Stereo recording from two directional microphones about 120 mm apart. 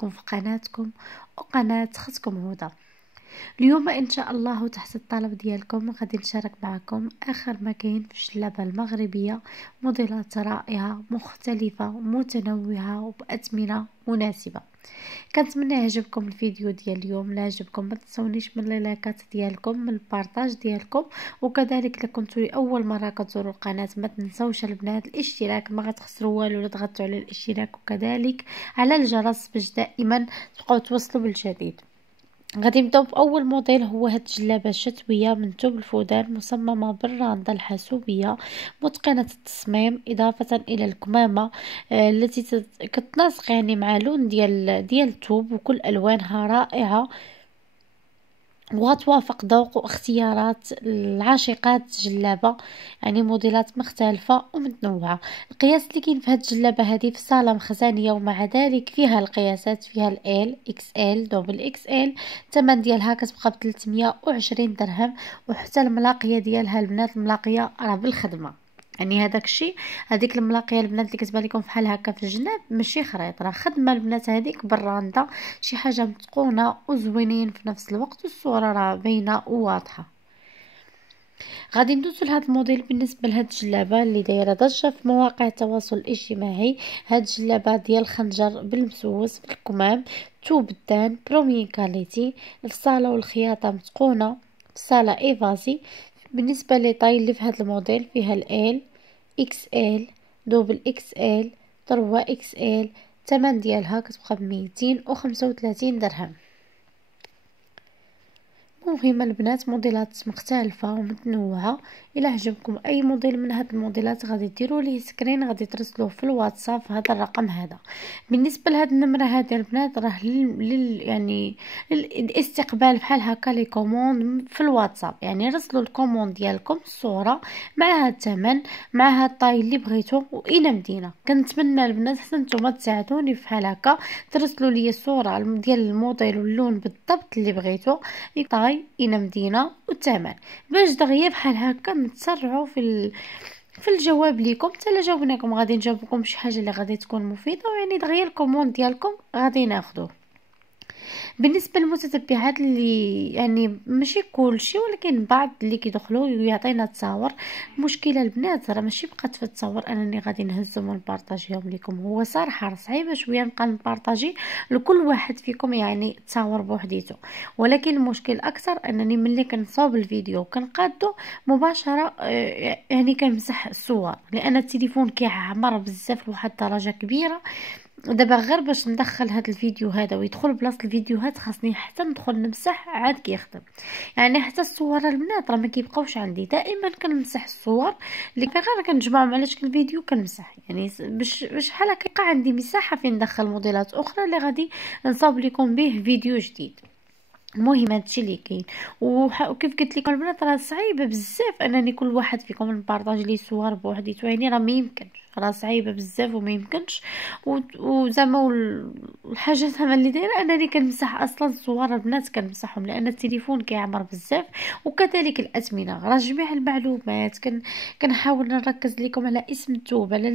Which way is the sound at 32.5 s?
45° right (ahead or behind).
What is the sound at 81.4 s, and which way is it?
A woman's voice, 40° right (ahead or behind).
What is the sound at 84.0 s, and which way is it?
Speech, 30° right (ahead or behind).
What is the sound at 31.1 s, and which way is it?
Speech, 15° right (ahead or behind).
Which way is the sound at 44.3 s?
55° right (ahead or behind).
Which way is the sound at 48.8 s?
55° right (ahead or behind).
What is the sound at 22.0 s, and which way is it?
Speech, 25° right (ahead or behind).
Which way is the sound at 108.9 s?
30° right (ahead or behind).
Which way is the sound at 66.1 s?
25° right (ahead or behind).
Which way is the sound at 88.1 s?
40° right (ahead or behind).